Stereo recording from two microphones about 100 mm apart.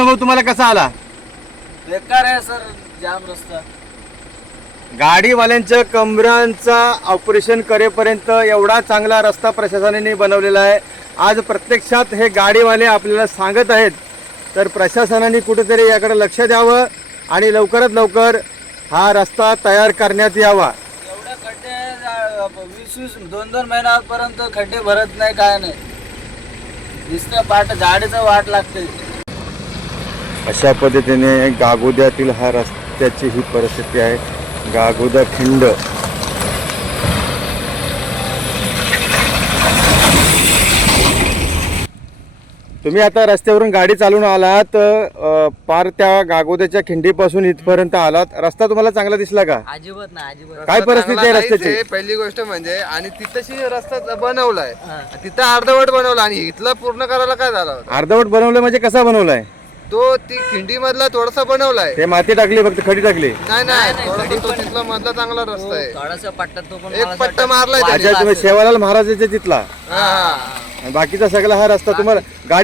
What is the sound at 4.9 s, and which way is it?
Speech, 5° right (ahead or behind).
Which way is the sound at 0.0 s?
5° right (ahead or behind).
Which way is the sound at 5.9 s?
20° right (ahead or behind).